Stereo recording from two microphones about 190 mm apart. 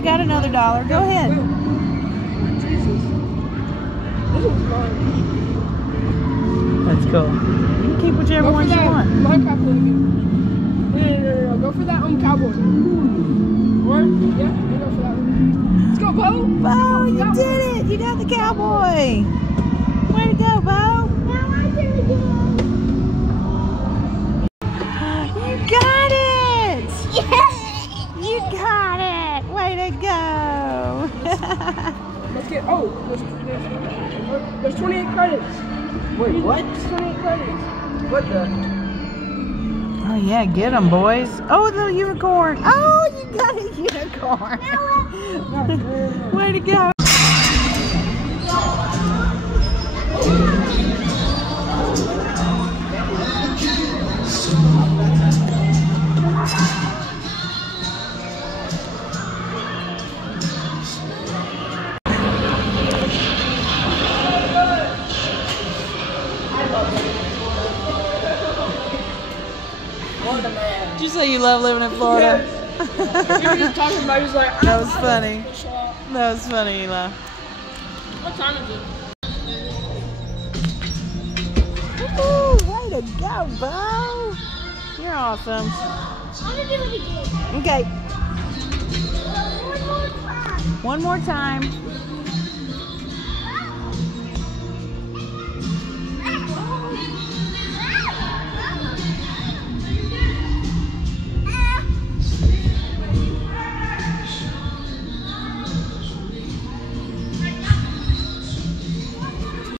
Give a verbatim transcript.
Got another dollar. Go ahead. Jesus. This one's mine. That's cool. You can keep whichever ones you want. My cowboy again. No, no, no, no. Go for that um, cowboy. Or, yeah, you go for that one. Let's go, Bo. Bo, you did it. You got the cowboy. Way to go, Bo. Now I did it again. You got it. Yes. You got it. Way to go. Let's get, oh, there's, there's, there's twenty-eight credits. Wait, what? twenty-eight credits. What the? Oh, yeah, get them, boys. Oh, the unicorn. Oh, you got a unicorn. Way to go. Did you say you love living in Florida? Yeah. We were just talking about it. He was like, that was funny. That was funny, Eli. What time is it? Woo, way to go, Bo. You're awesome. I'm going to do it again. Okay. One more time. One more time.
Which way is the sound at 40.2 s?
5° left (ahead or behind).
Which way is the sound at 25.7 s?
30° left (ahead or behind).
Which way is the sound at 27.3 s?
5° left (ahead or behind).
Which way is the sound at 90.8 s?
20° left (ahead or behind).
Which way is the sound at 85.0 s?
25° left (ahead or behind).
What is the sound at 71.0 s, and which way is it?
A man's voice, 30° left (ahead or behind).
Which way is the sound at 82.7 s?
15° left (ahead or behind).